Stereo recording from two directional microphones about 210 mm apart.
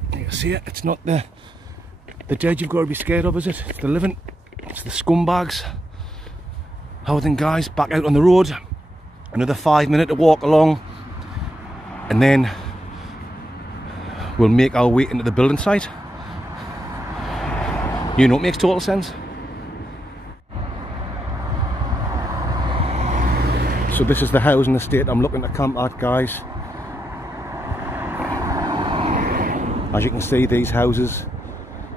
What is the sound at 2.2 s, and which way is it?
Speech, 5° right (ahead or behind).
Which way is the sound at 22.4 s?
20° right (ahead or behind).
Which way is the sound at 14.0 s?
Centre (ahead or behind).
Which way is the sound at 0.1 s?
55° right (ahead or behind).